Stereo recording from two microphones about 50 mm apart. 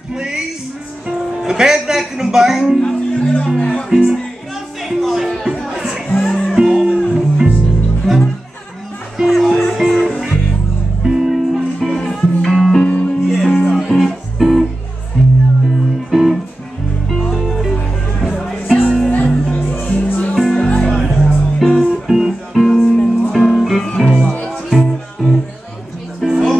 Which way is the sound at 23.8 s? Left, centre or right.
Centre.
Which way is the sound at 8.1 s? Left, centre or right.
Centre.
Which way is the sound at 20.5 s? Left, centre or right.
Centre.